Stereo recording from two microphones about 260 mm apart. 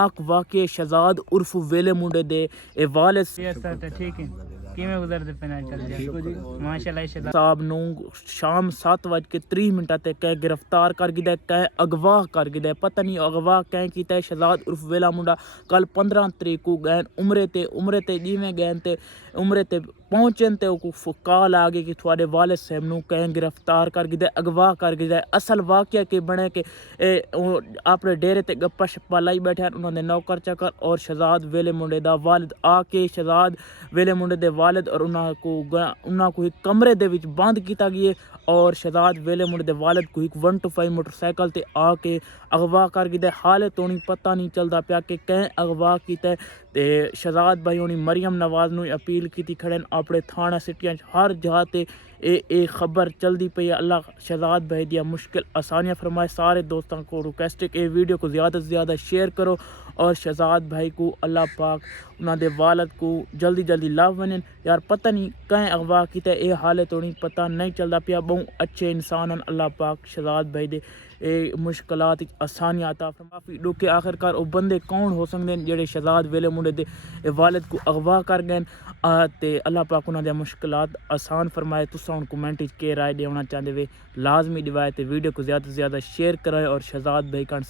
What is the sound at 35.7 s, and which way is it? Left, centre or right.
Speech, centre.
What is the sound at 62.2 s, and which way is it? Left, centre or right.
Speech, centre.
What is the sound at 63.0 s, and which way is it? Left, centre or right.
Speech, left.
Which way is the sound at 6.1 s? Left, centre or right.
Left.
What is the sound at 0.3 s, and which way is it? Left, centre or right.
Speech, centre.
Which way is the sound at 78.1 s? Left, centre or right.
Centre.